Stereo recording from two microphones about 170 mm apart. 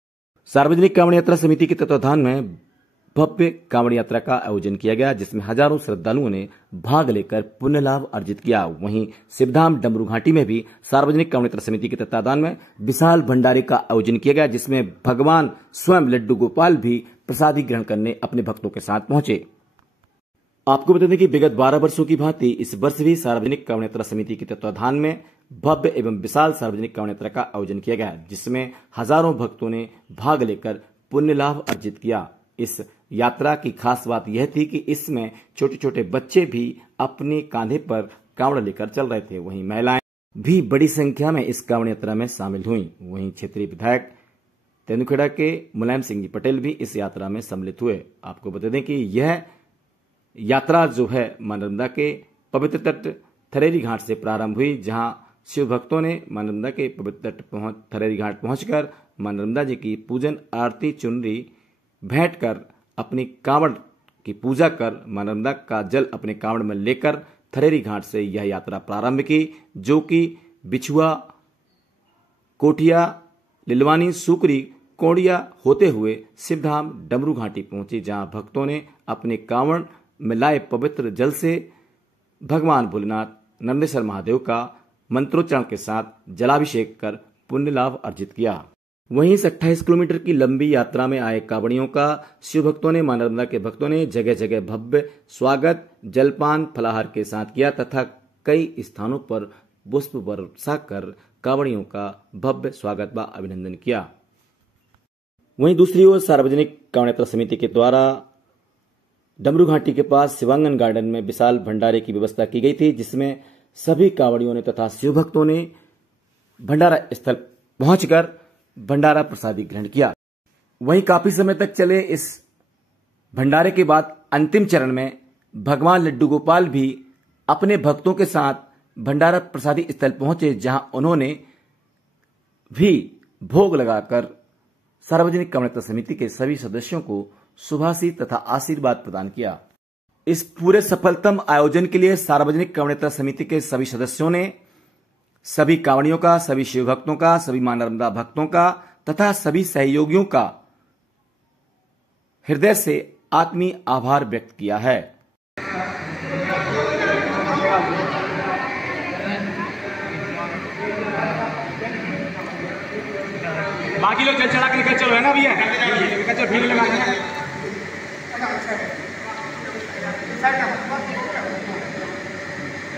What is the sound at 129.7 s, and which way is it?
Speech, 5° right (ahead or behind).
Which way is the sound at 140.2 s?
Centre (ahead or behind).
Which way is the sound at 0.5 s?
Centre (ahead or behind).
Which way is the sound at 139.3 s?
30° right (ahead or behind).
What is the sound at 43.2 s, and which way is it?
Speech, 10° right (ahead or behind).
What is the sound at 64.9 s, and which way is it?
A man's voice, centre (ahead or behind).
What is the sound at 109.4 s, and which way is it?
Speech, centre (ahead or behind).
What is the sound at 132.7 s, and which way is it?
A man's voice, 10° right (ahead or behind).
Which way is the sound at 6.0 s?
Centre (ahead or behind).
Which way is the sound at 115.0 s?
15° left (ahead or behind).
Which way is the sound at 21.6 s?
5° right (ahead or behind).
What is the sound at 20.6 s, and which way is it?
A man's voice, 10° right (ahead or behind).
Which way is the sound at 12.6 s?
20° left (ahead or behind).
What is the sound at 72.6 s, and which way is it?
A man's voice, centre (ahead or behind).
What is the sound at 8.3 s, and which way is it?
Speech, centre (ahead or behind).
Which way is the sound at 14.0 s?
Centre (ahead or behind).